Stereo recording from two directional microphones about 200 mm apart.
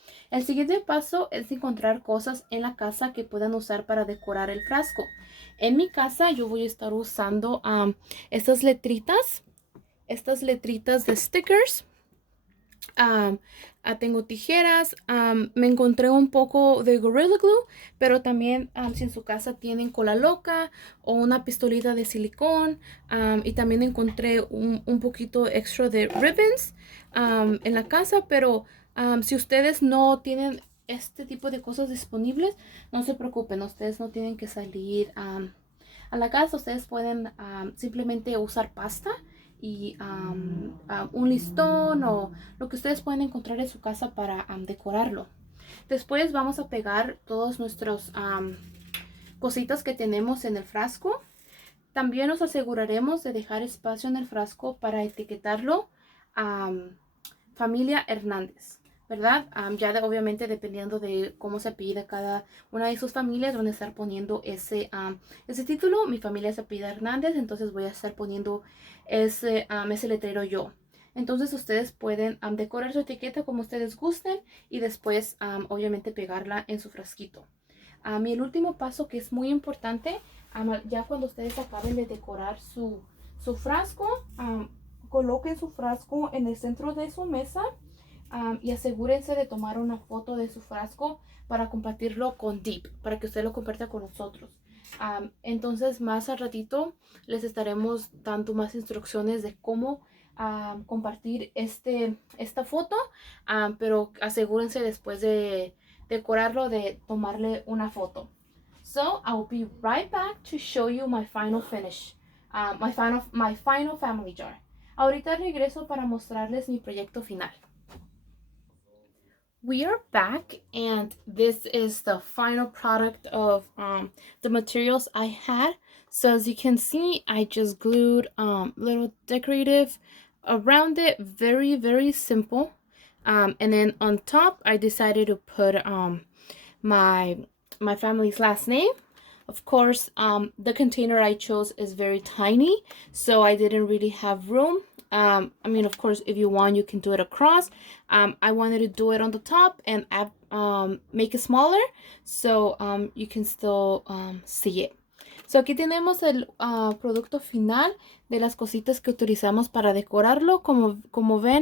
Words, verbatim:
El siguiente paso es encontrar cosas en la casa que puedan usar para decorar el frasco. En mi casa yo voy a estar usando um, estas letritas, estas letritas de stickers. Um, uh, tengo tijeras, um, me encontré un poco de Gorilla Glue, pero también um, si en su casa tienen cola loca o una pistolita de silicón, um, y también encontré un, un poquito extra de ribbons um, en la casa, pero um, si ustedes no tienen este tipo de cosas disponibles, no se preocupen, ustedes no tienen que salir um, a la casa, ustedes pueden um, simplemente usar pasta y um, uh, un listón o lo que ustedes pueden encontrar en su casa para um, decorarlo. Después vamos a pegar todos nuestros um, cositas que tenemos en el frasco. También nos aseguraremos de dejar espacio en el frasco para etiquetarlo um, familia Hernández, ¿verdad? Um, ya de, obviamente dependiendo de cómo se apellida cada una de sus familias, van a estar poniendo ese, um, ese título. Mi familia se apellida Hernández, entonces voy a estar poniendo ese, um, ese letrero yo. Entonces ustedes pueden um, decorar su etiqueta como ustedes gusten y después um, obviamente pegarla en su frasquito. Um, y el último paso que es muy importante, um, ya cuando ustedes acaben de decorar su, su frasco, um, coloquen su frasco en el centro de su mesa. Um, y asegúrense de tomar una foto de su frasco para compartirlo con Deep, para que usted lo comparta con nosotros. Um, entonces más al ratito les estaremos dando más instrucciones de cómo um, compartir este, esta foto, um, pero asegúrense después de decorarlo de tomarle una foto. So I'll be right back to show you my final finish, uh, my final, my final family jar. Ahorita regreso para mostrarles mi proyecto final. We are back, and this is the final product of um, the materials I had. So as you can see, I just glued um, little decorative around it, very, very simple. Um, and then on top, I decided to put um, my, my family's last name. Of course, um, the container I chose is very tiny, so I didn't really have room. Um, I mean, of course, if you want, you can do it across. Um, I wanted to do it on the top and add, um, make it smaller so um, you can still um, see it. So aquí tenemos el uh, producto final de las cositas que utilizamos para decorarlo. Como, como ven,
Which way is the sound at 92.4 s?
Centre (ahead or behind).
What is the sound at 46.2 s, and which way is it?
A woman's voice, 5° right (ahead or behind).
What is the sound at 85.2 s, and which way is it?
Speech, 15° left (ahead or behind).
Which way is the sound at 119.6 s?
15° left (ahead or behind).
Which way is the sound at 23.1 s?
50° right (ahead or behind).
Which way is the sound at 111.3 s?
5° left (ahead or behind).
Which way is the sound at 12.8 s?
45° right (ahead or behind).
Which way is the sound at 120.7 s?
30° left (ahead or behind).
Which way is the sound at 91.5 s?
10° left (ahead or behind).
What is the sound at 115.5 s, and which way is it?
Speech, 15° left (ahead or behind).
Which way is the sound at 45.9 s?
5° right (ahead or behind).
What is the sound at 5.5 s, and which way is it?
A woman's voice, 30° right (ahead or behind).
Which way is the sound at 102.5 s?
10° left (ahead or behind).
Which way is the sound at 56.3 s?
15° right (ahead or behind).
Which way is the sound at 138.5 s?
25° left (ahead or behind).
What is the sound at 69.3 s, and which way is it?
Speech, 5° right (ahead or behind).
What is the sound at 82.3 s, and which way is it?
Speech, 10° left (ahead or behind).